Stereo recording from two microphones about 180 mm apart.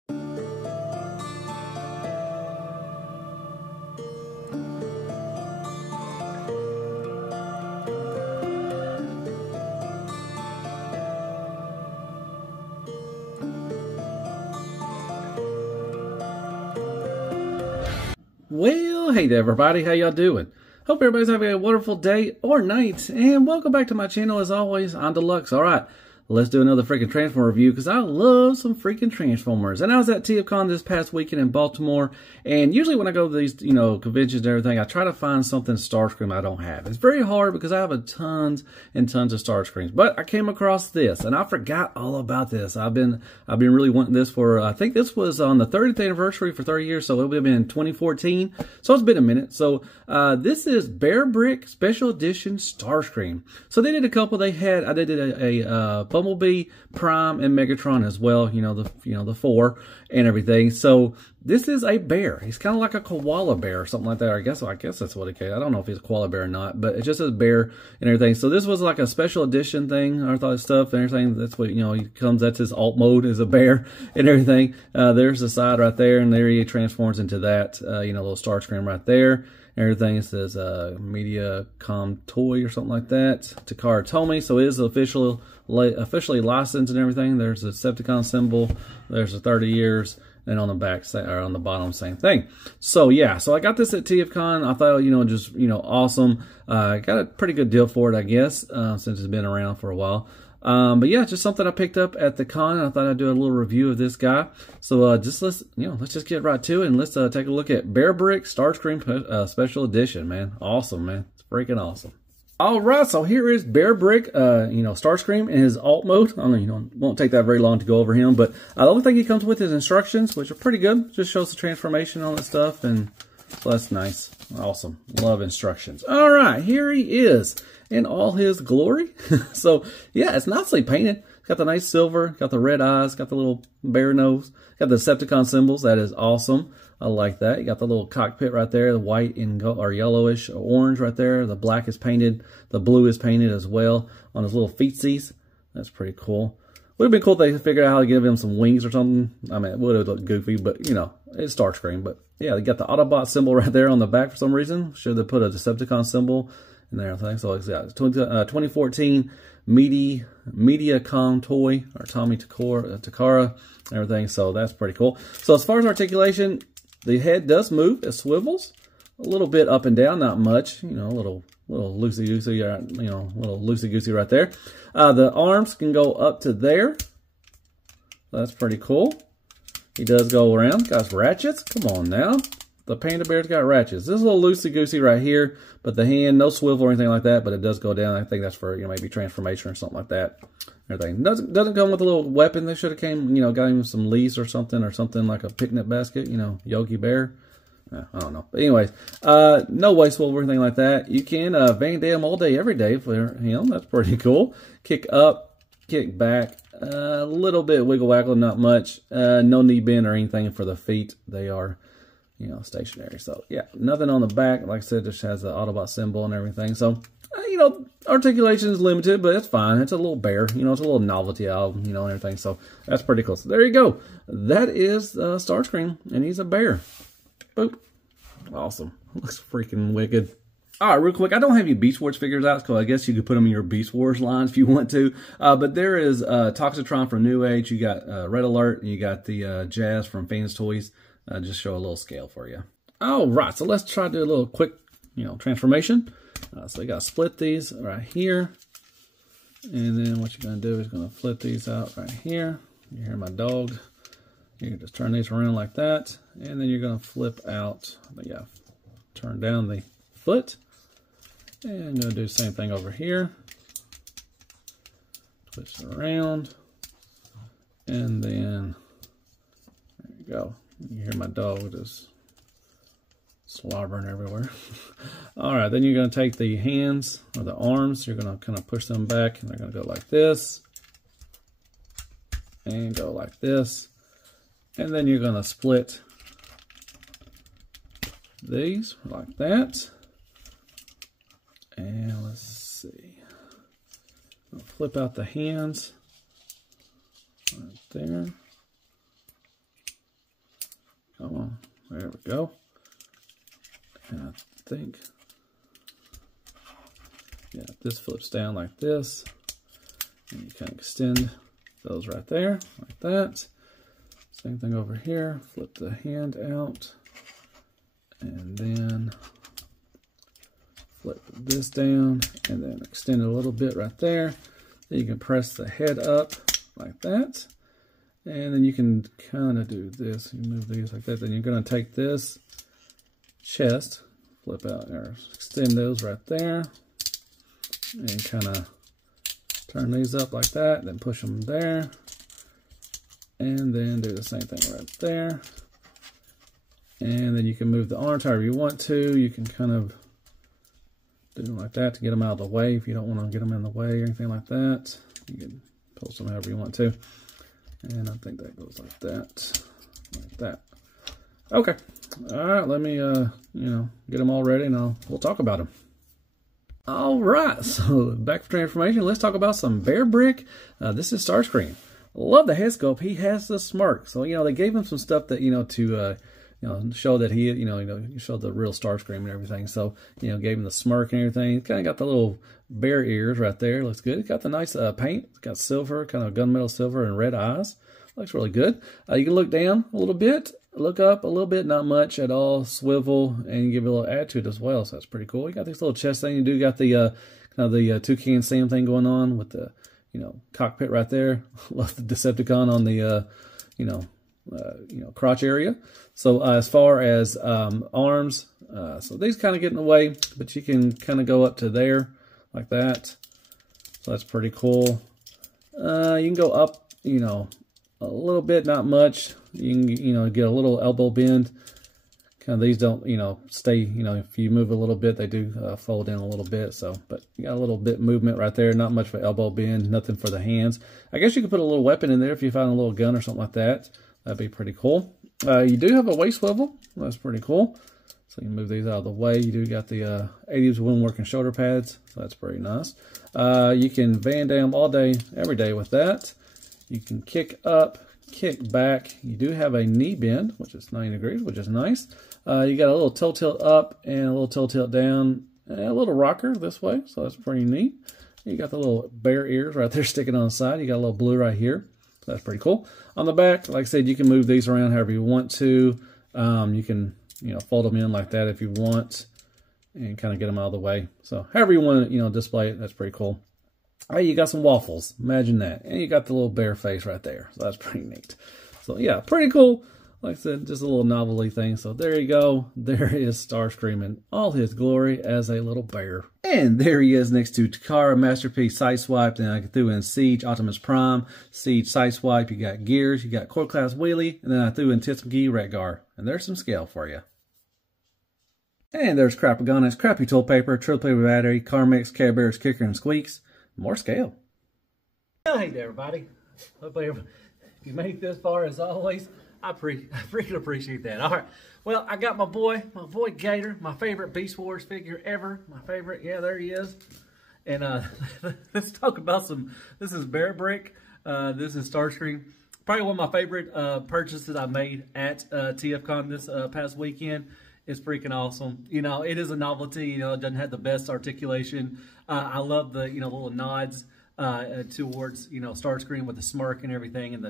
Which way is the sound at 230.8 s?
5° right (ahead or behind).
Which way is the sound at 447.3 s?
15° right (ahead or behind).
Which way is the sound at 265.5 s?
15° right (ahead or behind).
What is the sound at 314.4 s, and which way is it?
Speech, 20° right (ahead or behind).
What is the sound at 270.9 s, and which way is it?
Speech, 10° right (ahead or behind).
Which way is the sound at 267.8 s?
10° right (ahead or behind).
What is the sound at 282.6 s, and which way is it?
Speech, 10° right (ahead or behind).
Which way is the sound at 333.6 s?
15° right (ahead or behind).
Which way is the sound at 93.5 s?
5° right (ahead or behind).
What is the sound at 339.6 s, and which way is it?
Speech, 20° right (ahead or behind).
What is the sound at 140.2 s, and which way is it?
Speech, 15° right (ahead or behind).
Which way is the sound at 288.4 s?
10° right (ahead or behind).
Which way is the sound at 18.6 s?
5° right (ahead or behind).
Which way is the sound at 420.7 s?
15° right (ahead or behind).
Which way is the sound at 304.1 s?
10° right (ahead or behind).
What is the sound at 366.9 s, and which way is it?
Speech, 15° right (ahead or behind).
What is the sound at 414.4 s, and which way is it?
Speech, 15° right (ahead or behind).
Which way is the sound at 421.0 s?
15° right (ahead or behind).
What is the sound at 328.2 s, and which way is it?
Speech, 15° right (ahead or behind).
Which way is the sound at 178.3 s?
20° right (ahead or behind).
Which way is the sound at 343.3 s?
20° right (ahead or behind).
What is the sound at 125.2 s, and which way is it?
Speech, 10° right (ahead or behind).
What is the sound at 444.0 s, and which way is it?
Speech, 15° right (ahead or behind).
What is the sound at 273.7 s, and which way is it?
Speech, 15° right (ahead or behind).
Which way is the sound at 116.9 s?
15° right (ahead or behind).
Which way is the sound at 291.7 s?
10° right (ahead or behind).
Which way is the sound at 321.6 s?
15° right (ahead or behind).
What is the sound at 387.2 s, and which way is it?
Speech, 10° right (ahead or behind).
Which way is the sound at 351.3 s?
15° right (ahead or behind).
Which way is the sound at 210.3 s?
15° right (ahead or behind).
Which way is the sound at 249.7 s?
10° right (ahead or behind).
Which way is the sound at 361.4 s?
15° right (ahead or behind).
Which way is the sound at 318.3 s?
5° right (ahead or behind).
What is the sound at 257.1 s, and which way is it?
Speech, 10° right (ahead or behind).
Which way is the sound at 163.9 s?
15° right (ahead or behind).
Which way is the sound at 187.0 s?
20° right (ahead or behind).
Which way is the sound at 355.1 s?
10° right (ahead or behind).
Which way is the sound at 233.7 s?
10° right (ahead or behind).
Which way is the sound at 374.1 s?
15° right (ahead or behind).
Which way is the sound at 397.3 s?
20° right (ahead or behind).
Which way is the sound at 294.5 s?
5° right (ahead or behind).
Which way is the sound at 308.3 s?
10° right (ahead or behind).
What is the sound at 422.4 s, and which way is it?
Speech, 10° right (ahead or behind).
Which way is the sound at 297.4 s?
10° right (ahead or behind).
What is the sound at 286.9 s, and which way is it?
Vehicle, 5° right (ahead or behind).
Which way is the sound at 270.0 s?
10° right (ahead or behind).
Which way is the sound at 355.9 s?
15° right (ahead or behind).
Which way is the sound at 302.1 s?
10° right (ahead or behind).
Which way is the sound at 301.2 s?
10° right (ahead or behind).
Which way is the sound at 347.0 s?
15° right (ahead or behind).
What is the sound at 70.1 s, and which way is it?
Speech, 10° right (ahead or behind).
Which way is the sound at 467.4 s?
20° right (ahead or behind).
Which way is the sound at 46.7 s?
10° right (ahead or behind).